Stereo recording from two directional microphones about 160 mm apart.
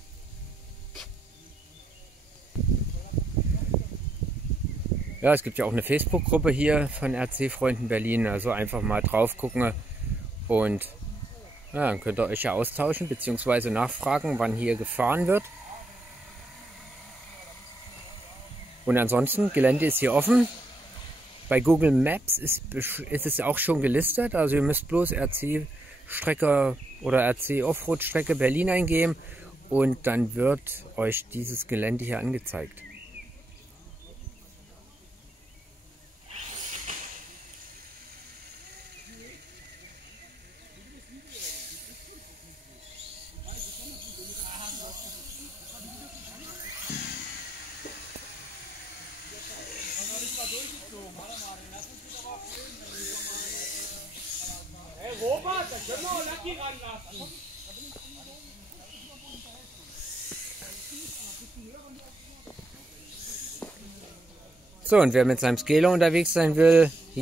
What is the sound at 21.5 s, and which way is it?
Speech, 10° right (ahead or behind).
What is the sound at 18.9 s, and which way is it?
Speech, 10° right (ahead or behind).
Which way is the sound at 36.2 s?
45° right (ahead or behind).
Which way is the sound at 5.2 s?
10° right (ahead or behind).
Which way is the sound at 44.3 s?
30° right (ahead or behind).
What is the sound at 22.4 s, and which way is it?
Speech, 15° right (ahead or behind).